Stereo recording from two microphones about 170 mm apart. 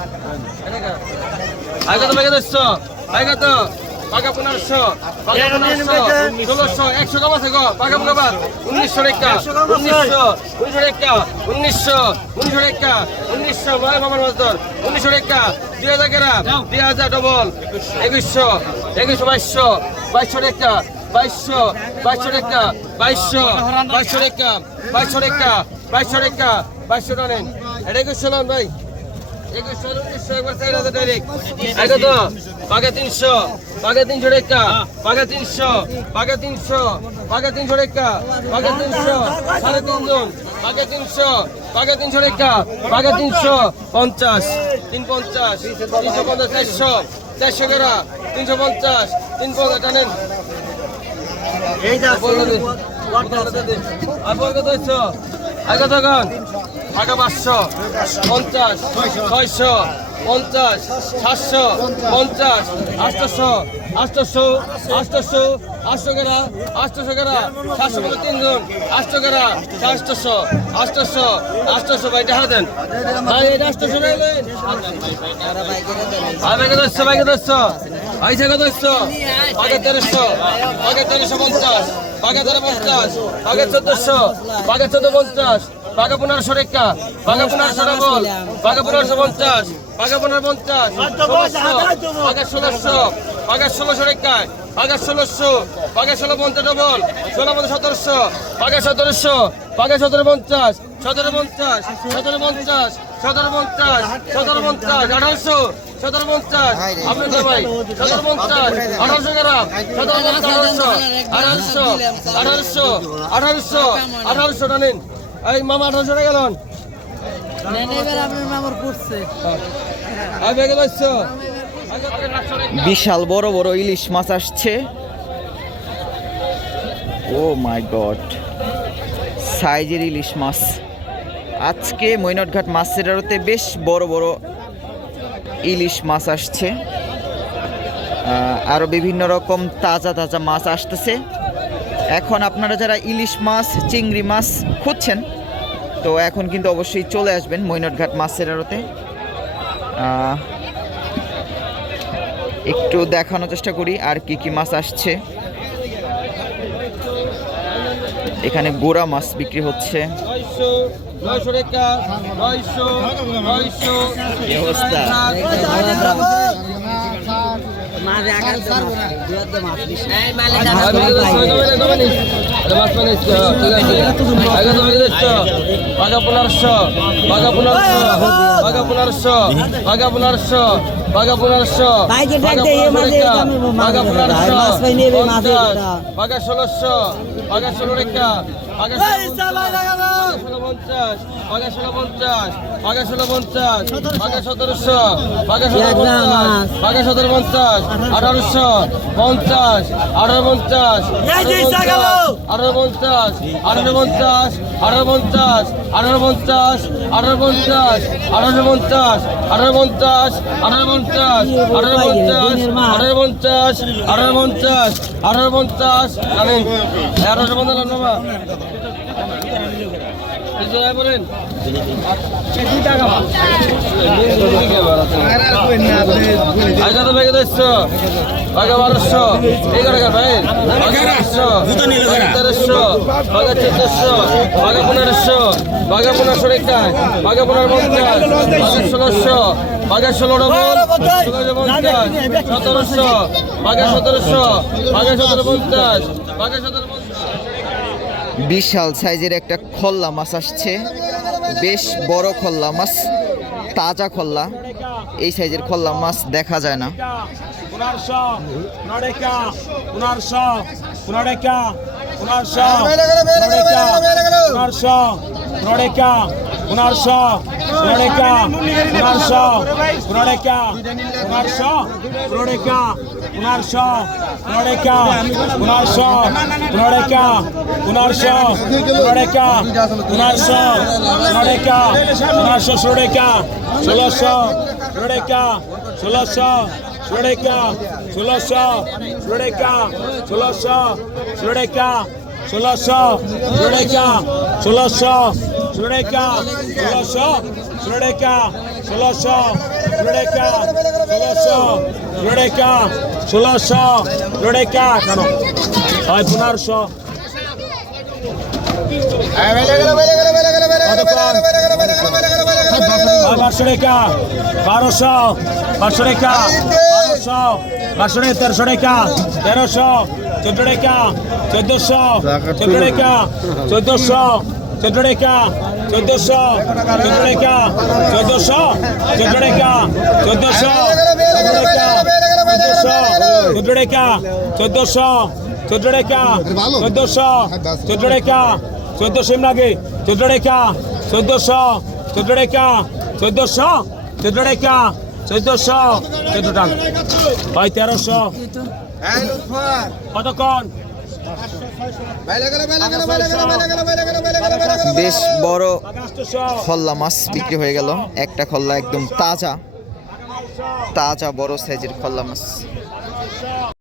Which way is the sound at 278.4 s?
35° left (ahead or behind).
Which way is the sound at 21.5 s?
5° left (ahead or behind).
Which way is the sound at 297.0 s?
40° left (ahead or behind).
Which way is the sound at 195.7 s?
25° left (ahead or behind).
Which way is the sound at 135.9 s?
35° left (ahead or behind).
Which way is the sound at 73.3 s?
35° left (ahead or behind).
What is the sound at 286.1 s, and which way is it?
A man's voice, 45° left (ahead or behind).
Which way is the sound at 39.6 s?
25° left (ahead or behind).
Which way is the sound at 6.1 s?
Centre (ahead or behind).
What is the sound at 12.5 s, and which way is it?
Speech, 20° left (ahead or behind).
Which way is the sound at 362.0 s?
20° right (ahead or behind).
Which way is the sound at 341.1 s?
30° left (ahead or behind).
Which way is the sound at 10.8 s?
Centre (ahead or behind).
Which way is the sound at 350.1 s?
5° right (ahead or behind).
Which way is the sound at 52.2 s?
25° left (ahead or behind).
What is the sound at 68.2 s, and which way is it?
Speech, 25° left (ahead or behind).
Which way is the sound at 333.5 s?
40° left (ahead or behind).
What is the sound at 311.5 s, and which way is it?
Speech, 10° right (ahead or behind).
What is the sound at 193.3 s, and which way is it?
A man's voice, 20° left (ahead or behind).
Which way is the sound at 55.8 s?
15° left (ahead or behind).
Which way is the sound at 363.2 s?
50° right (ahead or behind).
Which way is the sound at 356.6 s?
30° left (ahead or behind).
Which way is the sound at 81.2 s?
30° left (ahead or behind).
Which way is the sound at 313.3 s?
35° left (ahead or behind).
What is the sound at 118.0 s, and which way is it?
Speech, 25° left (ahead or behind).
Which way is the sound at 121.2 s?
35° left (ahead or behind).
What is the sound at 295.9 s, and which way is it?
Speech, 25° left (ahead or behind).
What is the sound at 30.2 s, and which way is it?
A man's voice, 10° left (ahead or behind).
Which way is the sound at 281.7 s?
25° left (ahead or behind).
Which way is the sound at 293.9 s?
30° left (ahead or behind).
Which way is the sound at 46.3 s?
25° left (ahead or behind).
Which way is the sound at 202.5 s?
20° left (ahead or behind).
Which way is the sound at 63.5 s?
40° left (ahead or behind).